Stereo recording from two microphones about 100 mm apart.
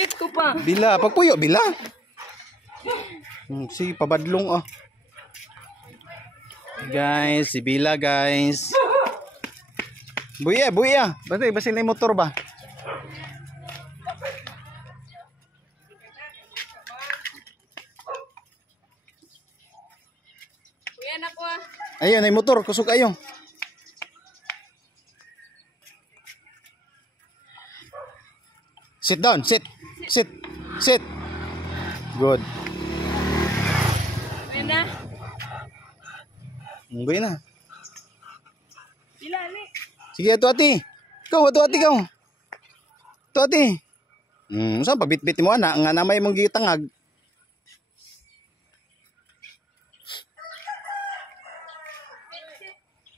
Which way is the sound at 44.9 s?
35° left (ahead or behind).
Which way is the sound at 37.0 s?
55° left (ahead or behind).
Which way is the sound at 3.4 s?
30° left (ahead or behind).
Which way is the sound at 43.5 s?
20° left (ahead or behind).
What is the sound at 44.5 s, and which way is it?
Speech, 50° left (ahead or behind).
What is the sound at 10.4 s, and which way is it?
Speech, 20° left (ahead or behind).